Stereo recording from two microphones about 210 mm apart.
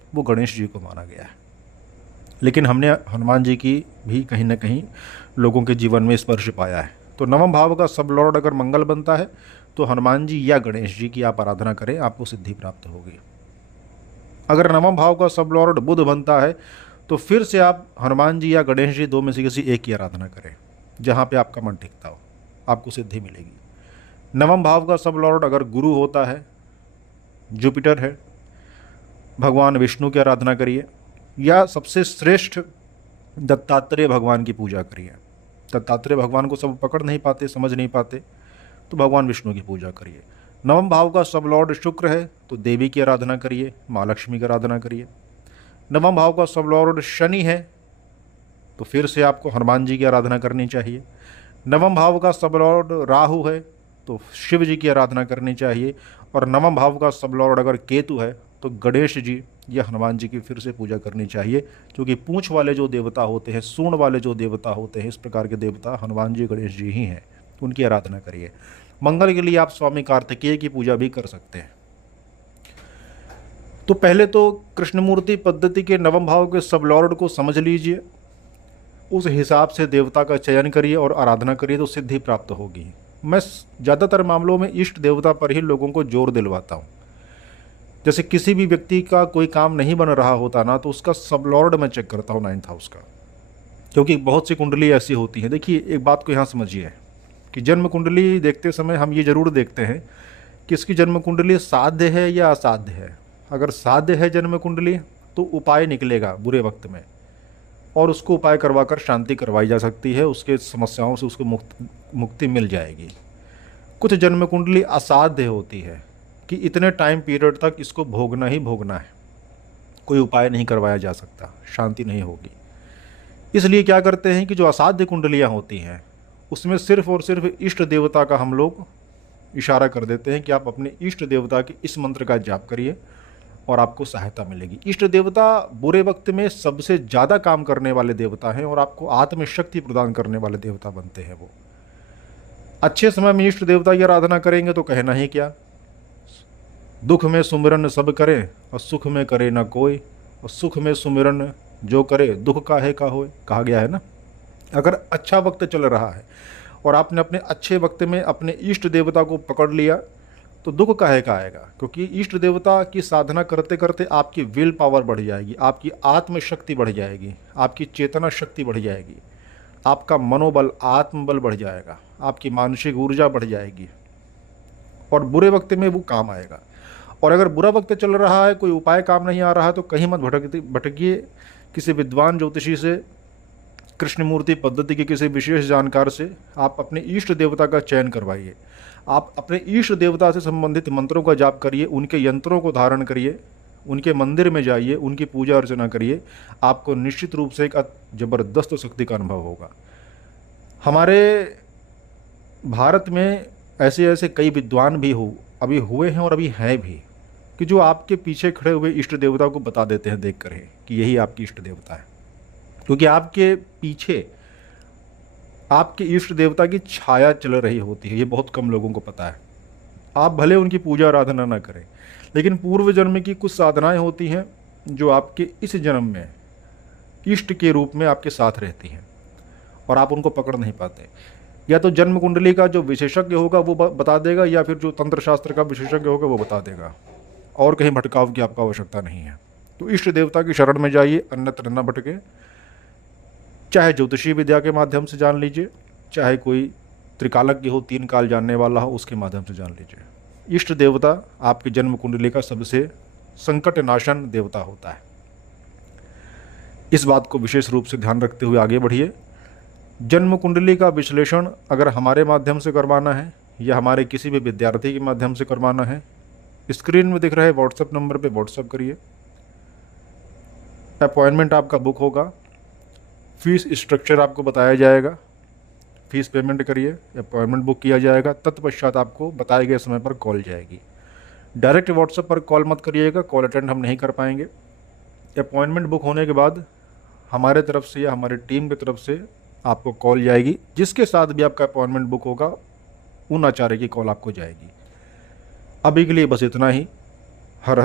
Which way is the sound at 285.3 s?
50° right (ahead or behind).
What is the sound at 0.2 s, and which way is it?
A man's voice, 45° right (ahead or behind).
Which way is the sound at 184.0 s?
45° right (ahead or behind).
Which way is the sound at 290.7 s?
45° right (ahead or behind).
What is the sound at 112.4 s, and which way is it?
Speech, 45° right (ahead or behind).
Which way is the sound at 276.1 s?
45° right (ahead or behind).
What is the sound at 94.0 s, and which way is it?
Speech, 45° right (ahead or behind).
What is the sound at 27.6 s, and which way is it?
A man's voice, 45° right (ahead or behind).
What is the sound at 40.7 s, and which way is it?
A man's voice, 40° right (ahead or behind).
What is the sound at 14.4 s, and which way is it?
A man's voice, 45° right (ahead or behind).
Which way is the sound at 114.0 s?
45° right (ahead or behind).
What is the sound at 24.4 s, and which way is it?
A man's voice, 40° right (ahead or behind).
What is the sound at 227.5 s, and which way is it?
Speech, 50° right (ahead or behind).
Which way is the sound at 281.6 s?
45° right (ahead or behind).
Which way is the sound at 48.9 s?
45° right (ahead or behind).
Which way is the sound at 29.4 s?
45° right (ahead or behind).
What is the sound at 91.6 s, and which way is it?
Speech, 40° right (ahead or behind).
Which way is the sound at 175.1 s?
45° right (ahead or behind).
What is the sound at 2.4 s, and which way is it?
A man's voice, 45° right (ahead or behind).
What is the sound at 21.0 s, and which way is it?
A man's voice, 40° right (ahead or behind).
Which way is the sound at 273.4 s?
45° right (ahead or behind).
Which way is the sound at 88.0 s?
40° right (ahead or behind).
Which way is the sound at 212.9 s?
45° right (ahead or behind).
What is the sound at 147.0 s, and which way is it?
A man's voice, 45° right (ahead or behind).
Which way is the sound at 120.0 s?
50° right (ahead or behind).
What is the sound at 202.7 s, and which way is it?
A man's voice, 40° right (ahead or behind).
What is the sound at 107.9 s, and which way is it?
Speech, 45° right (ahead or behind).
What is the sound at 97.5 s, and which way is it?
Speech, 45° right (ahead or behind).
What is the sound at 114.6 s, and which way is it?
Speech, 40° right (ahead or behind).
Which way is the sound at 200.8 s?
45° right (ahead or behind).